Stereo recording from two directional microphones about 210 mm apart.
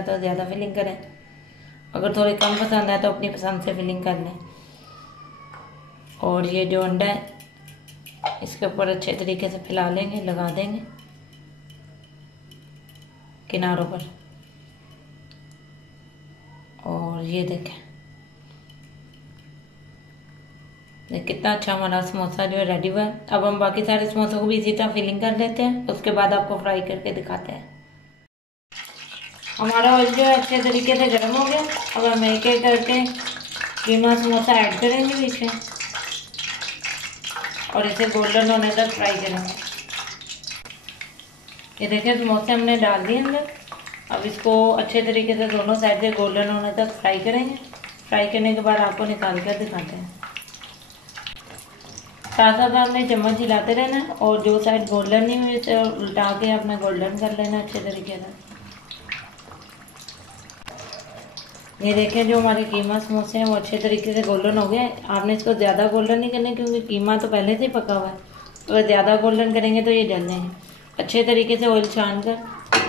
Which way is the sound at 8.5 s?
25° left (ahead or behind).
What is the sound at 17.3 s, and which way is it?
A woman's voice, 25° left (ahead or behind).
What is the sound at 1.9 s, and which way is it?
A woman's voice, 25° left (ahead or behind).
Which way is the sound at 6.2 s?
25° left (ahead or behind).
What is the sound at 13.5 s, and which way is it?
Speech, 25° left (ahead or behind).